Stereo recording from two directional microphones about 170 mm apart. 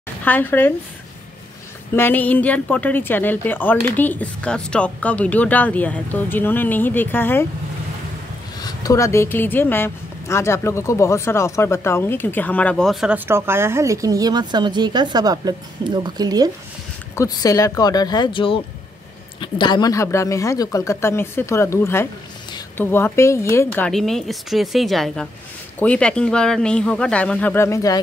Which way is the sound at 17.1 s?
20° left (ahead or behind).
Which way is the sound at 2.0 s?
10° left (ahead or behind).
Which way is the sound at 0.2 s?
10° left (ahead or behind).